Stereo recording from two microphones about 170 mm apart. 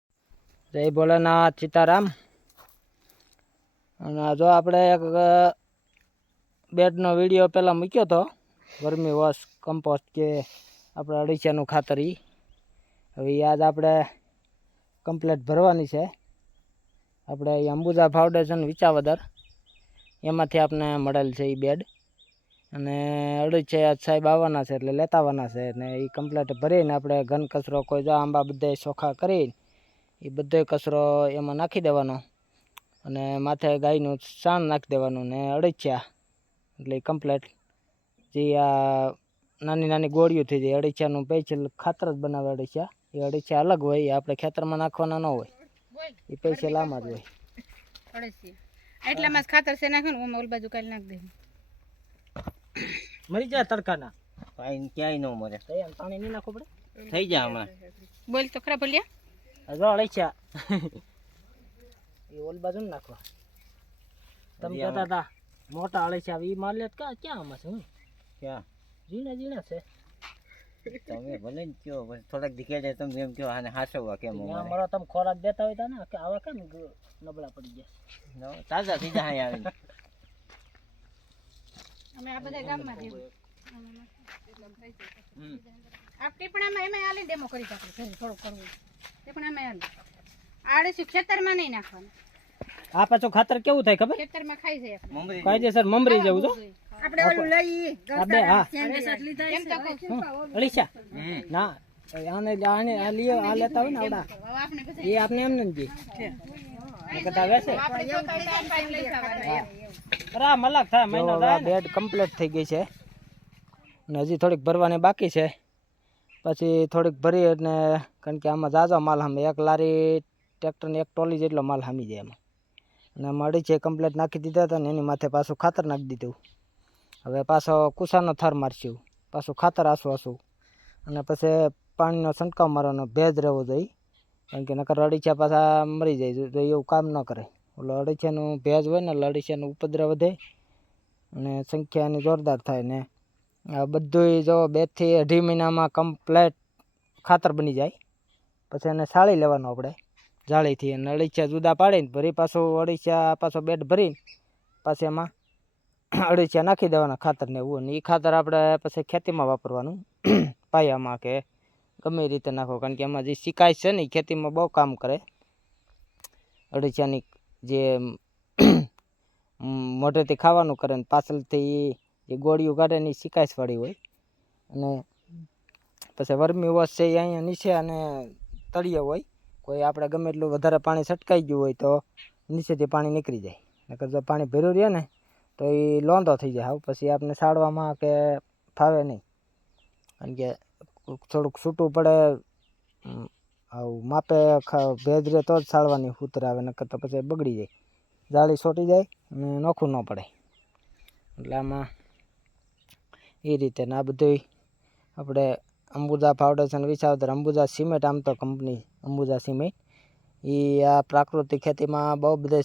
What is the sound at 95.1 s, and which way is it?
A woman's voice, 70° right (ahead or behind).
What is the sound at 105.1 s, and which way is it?
Speech, 35° left (ahead or behind).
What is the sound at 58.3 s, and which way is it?
Speech, 35° right (ahead or behind).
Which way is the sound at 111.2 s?
5° left (ahead or behind).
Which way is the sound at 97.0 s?
65° right (ahead or behind).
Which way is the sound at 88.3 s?
65° right (ahead or behind).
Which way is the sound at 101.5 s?
25° left (ahead or behind).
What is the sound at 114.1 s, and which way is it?
Speech, centre (ahead or behind).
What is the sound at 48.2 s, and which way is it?
Speech, 80° right.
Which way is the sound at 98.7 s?
70° right (ahead or behind).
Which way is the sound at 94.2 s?
50° right (ahead or behind).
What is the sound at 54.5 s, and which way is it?
Speech, 35° left (ahead or behind).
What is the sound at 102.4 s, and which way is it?
Speech, 25° left (ahead or behind).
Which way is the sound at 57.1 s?
30° left (ahead or behind).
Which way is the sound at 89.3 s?
80° right.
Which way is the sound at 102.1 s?
40° left (ahead or behind).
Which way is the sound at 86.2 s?
90° right.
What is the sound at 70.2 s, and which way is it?
Dog, 5° right (ahead or behind).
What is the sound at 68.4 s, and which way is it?
Speech, 20° left (ahead or behind).